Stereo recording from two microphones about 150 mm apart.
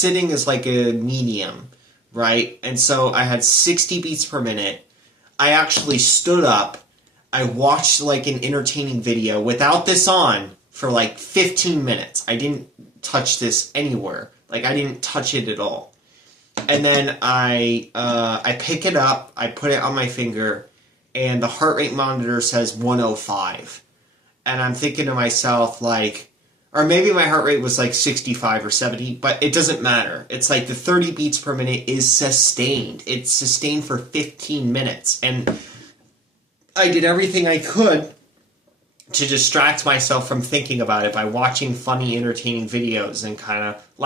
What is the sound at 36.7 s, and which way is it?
Speech, 25° right (ahead or behind).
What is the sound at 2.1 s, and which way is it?
Speech, 20° right (ahead or behind).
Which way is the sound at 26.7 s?
15° right (ahead or behind).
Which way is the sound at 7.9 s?
20° right (ahead or behind).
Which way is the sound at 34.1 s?
20° right (ahead or behind).